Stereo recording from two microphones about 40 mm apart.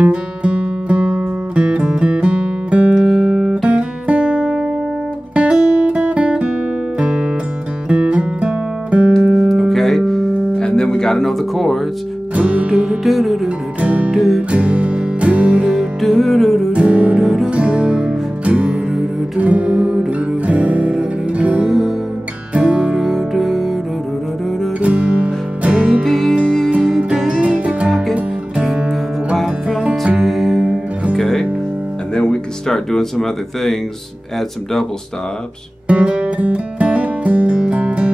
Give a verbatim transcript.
Okay, and then we got to know the chords. Okay, and then we can start doing some other things, add some double stops.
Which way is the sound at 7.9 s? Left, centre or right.
Right.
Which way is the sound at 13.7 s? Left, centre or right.
Right.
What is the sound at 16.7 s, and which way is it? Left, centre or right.
Music, right.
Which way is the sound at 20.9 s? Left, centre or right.
Right.